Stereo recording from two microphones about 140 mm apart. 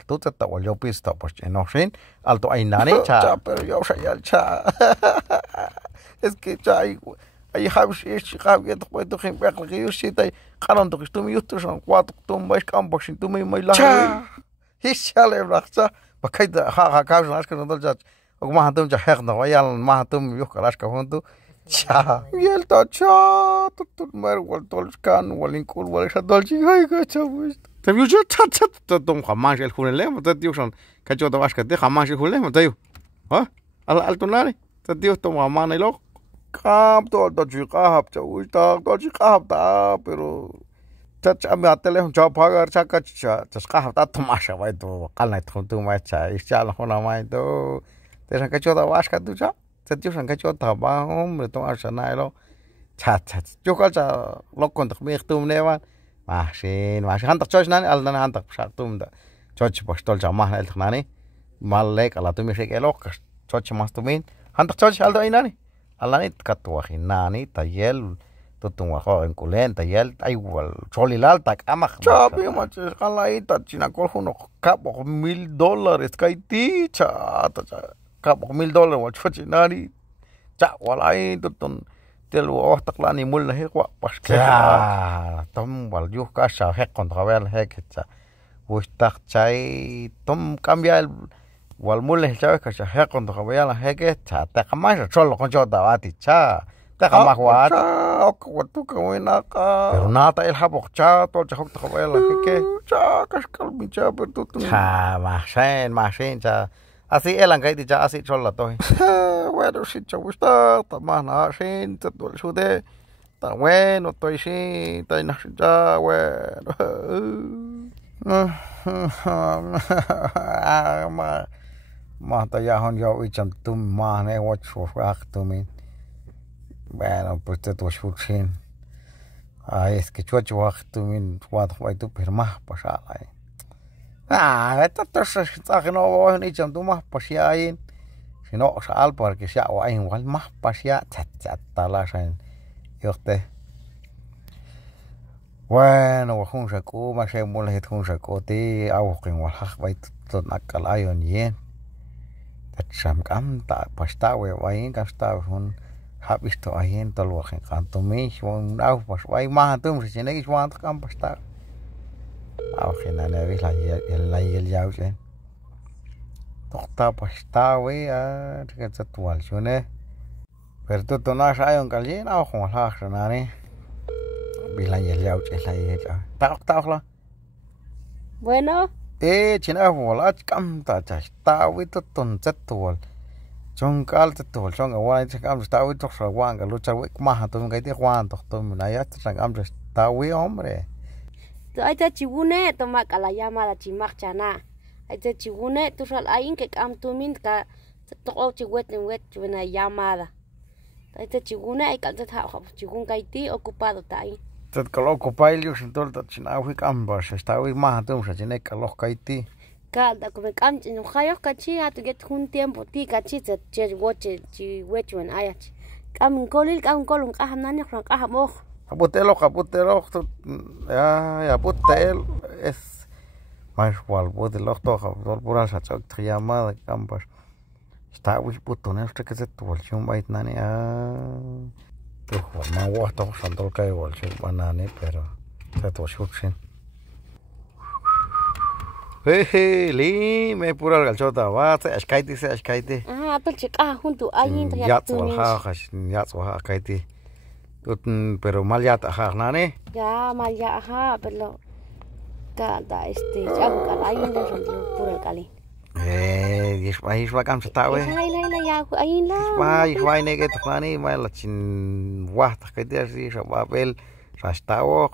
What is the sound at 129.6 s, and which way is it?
Speech, 35° right (ahead or behind).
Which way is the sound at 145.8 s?
30° right (ahead or behind).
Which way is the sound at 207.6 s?
25° right (ahead or behind).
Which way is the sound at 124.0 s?
30° right (ahead or behind).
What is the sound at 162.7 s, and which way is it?
Speech, 20° right (ahead or behind).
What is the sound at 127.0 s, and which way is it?
Speech, 30° right (ahead or behind).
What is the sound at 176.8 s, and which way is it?
Speech, 20° right (ahead or behind).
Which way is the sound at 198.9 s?
30° right (ahead or behind).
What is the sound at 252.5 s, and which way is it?
Speech, 20° right (ahead or behind).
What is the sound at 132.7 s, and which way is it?
Speech, 30° right (ahead or behind).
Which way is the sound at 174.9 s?
20° right (ahead or behind).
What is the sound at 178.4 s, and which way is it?
A woman's voice, 35° right (ahead or behind).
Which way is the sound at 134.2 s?
30° right (ahead or behind).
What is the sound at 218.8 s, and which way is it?
Speech, 35° right (ahead or behind).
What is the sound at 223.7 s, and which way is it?
Speech, 30° right (ahead or behind).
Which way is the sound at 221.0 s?
30° right (ahead or behind).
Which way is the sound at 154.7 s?
25° right (ahead or behind).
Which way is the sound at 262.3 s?
20° right (ahead or behind).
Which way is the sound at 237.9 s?
20° right (ahead or behind).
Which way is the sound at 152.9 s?
25° right (ahead or behind).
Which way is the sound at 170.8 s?
20° right (ahead or behind).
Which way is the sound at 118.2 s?
20° right (ahead or behind).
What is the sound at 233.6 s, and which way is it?
Speech, 25° right (ahead or behind).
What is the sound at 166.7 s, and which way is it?
Speech, 20° right (ahead or behind).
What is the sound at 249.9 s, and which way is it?
Speech, 20° right (ahead or behind).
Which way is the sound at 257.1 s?
25° right (ahead or behind).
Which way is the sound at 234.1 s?
15° right (ahead or behind).